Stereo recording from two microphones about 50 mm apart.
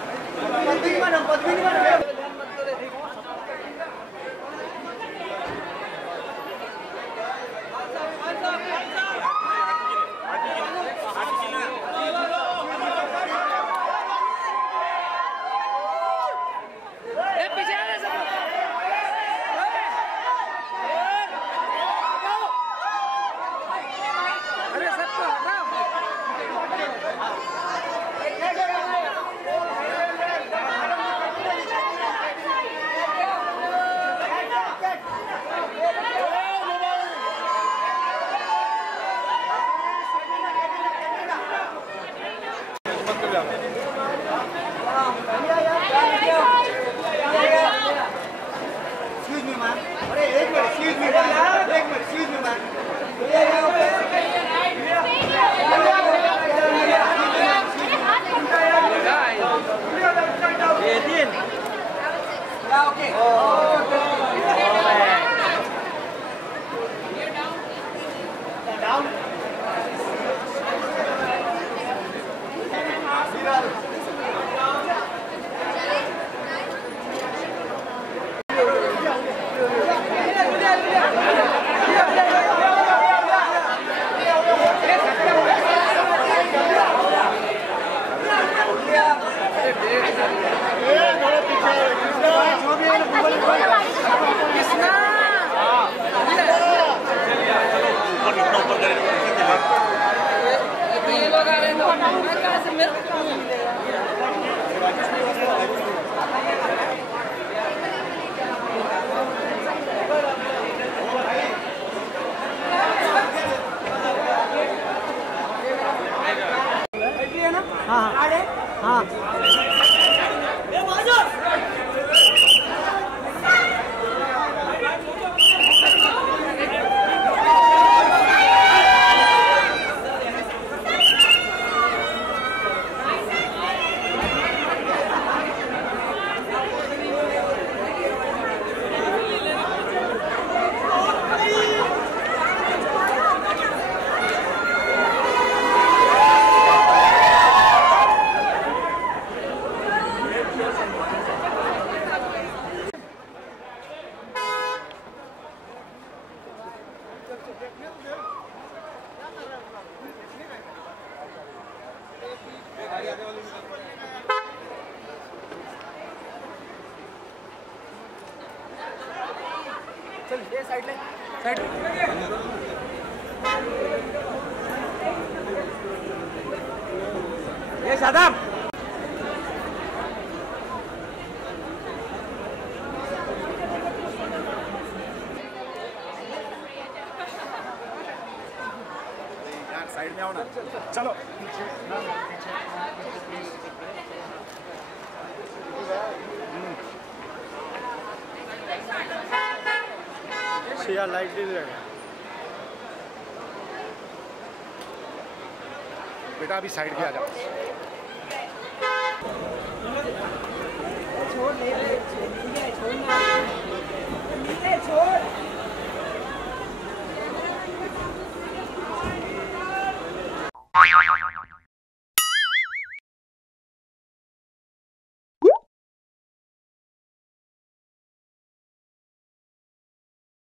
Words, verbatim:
ये शादाब साइड में आओ ना, चलो शेयर लाइट दे देगा बेटा, अभी साइड पे आ जाओ। छोड़ ले छोड़ना छोड़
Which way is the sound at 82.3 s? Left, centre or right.
Centre.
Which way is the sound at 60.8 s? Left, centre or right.
Centre.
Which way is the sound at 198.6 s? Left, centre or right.
Right.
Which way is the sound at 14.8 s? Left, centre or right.
Right.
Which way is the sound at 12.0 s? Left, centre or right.
Right.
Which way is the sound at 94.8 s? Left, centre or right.
Right.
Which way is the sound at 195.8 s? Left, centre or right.
Centre.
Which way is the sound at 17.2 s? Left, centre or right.
Right.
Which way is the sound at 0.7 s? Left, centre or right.
Centre.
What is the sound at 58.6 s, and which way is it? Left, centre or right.
Chatter, right.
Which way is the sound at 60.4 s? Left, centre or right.
Centre.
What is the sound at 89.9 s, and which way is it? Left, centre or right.
Chatter, right.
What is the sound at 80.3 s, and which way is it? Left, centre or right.
Chatter, right.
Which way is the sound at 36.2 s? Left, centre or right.
Right.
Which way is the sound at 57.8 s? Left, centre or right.
Right.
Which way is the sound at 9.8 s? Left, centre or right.
Centre.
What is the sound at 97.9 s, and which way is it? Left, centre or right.
Chatter, centre.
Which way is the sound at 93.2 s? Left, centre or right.
Left.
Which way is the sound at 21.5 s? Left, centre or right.
Left.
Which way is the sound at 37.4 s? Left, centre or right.
Centre.